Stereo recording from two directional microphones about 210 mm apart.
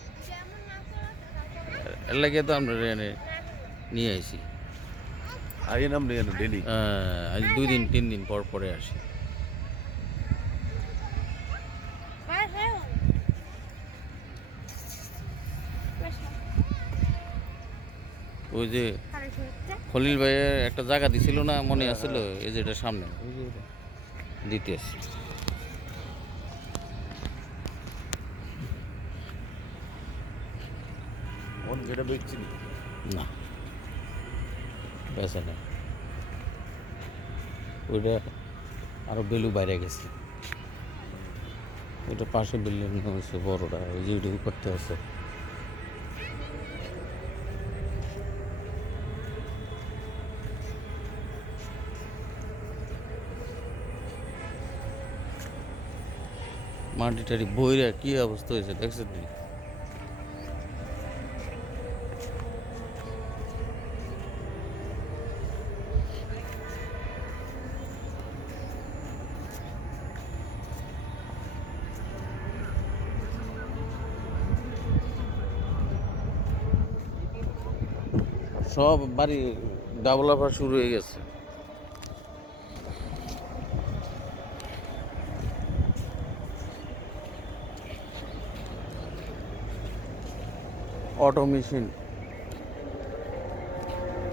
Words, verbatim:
এর লাগে তো আমরা এনে নিয়ে আসি। আগে নাম নিয়ে ডেলি আজ দুই দিন তিন দিন পর পরে আসি। ওই যে খলিল ভাইয়ের একটা জায়গা দিছিল না, মনে আছিল? এই যে এটা সামনে দিতে আসি। যেটা বেচছি না বেচা না, ওইটা আরো বেলু বাইরে গেছে। ওইটা পাশে বিল্ডিং হয়েছে বড়টা, ওই যে ওইটুকু করতে আছে। মাটি টাটি বইরা কি অবস্থা হয়েছে দেখছেন? সব বাড়ি ডাবল আফার শুরু হয়ে গেছে। Auto machine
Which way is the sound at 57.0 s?
5° right (ahead or behind).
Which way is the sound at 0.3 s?
60° left (ahead or behind).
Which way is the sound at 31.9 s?
40° left (ahead or behind).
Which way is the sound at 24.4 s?
15° left (ahead or behind).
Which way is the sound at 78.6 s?
50° left (ahead or behind).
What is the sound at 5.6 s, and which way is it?
A man's voice, 5° right (ahead or behind).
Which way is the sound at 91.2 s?
10° right (ahead or behind).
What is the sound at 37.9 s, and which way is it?
Speech, 35° left (ahead or behind).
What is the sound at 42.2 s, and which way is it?
Speech, 25° left (ahead or behind).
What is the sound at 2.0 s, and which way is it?
A man's voice, centre (ahead or behind).